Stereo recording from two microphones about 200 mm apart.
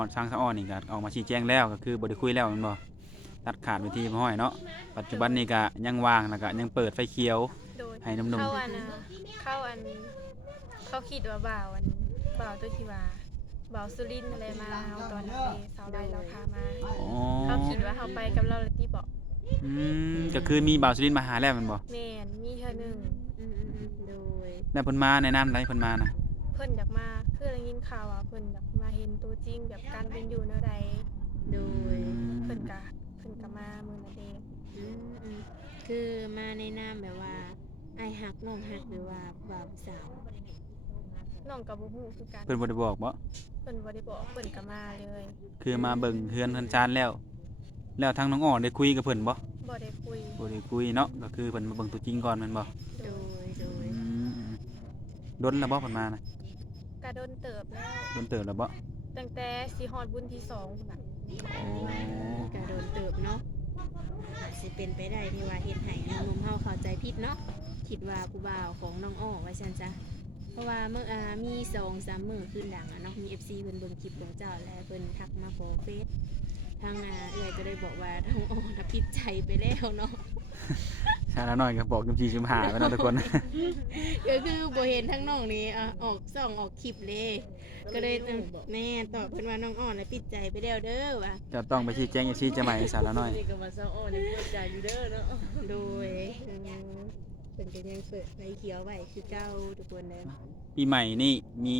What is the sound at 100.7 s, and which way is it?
A man's voice, 5° right (ahead or behind).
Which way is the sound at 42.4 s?
10° right (ahead or behind).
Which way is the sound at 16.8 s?
10° right (ahead or behind).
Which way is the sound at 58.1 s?
10° right (ahead or behind).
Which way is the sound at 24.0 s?
50° right (ahead or behind).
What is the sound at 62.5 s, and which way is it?
Vehicle, 50° right (ahead or behind).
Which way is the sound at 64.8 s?
50° right (ahead or behind).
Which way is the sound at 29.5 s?
Centre (ahead or behind).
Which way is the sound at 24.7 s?
10° right (ahead or behind).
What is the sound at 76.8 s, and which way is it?
Speech, 50° right (ahead or behind).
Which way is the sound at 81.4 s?
10° right (ahead or behind).